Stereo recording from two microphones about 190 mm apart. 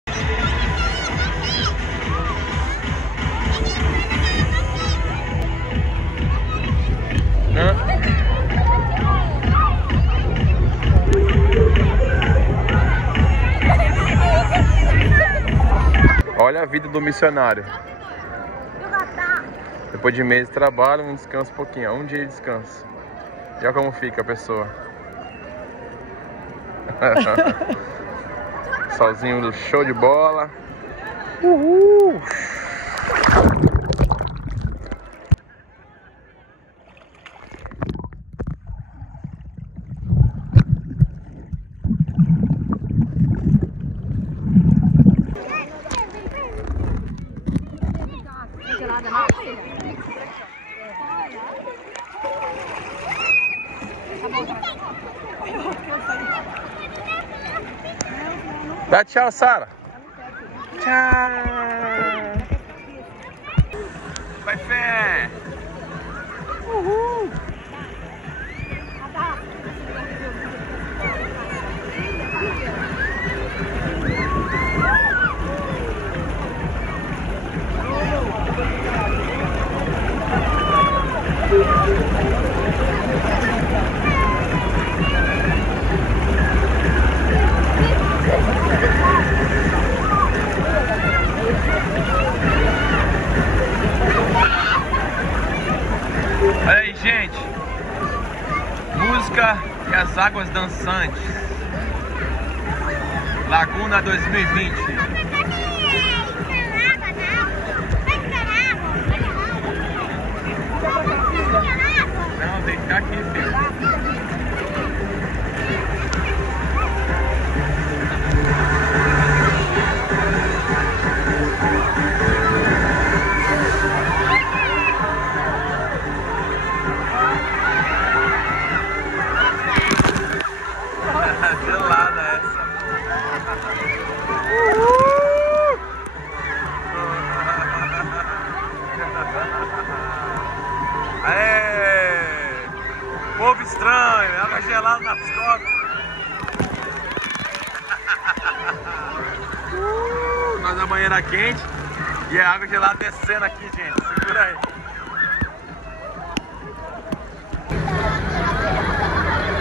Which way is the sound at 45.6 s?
55° right (ahead or behind).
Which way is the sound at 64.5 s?
10° left (ahead or behind).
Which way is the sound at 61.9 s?
Centre (ahead or behind).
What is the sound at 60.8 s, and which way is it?
Speech, 15° right (ahead or behind).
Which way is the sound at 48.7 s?
35° right (ahead or behind).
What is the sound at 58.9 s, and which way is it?
Speech, 20° right (ahead or behind).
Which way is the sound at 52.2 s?
35° right (ahead or behind).